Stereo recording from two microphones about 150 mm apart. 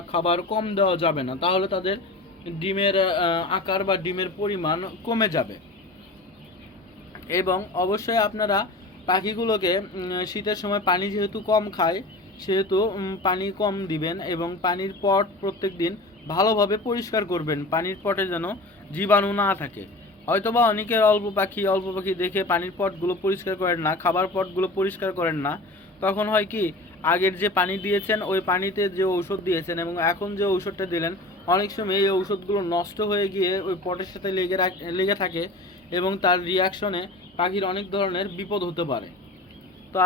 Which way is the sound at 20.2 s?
15° left (ahead or behind).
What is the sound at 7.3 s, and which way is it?
Speech, 20° left (ahead or behind).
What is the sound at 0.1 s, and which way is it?
Speech, 40° left (ahead or behind).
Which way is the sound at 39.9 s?
15° left (ahead or behind).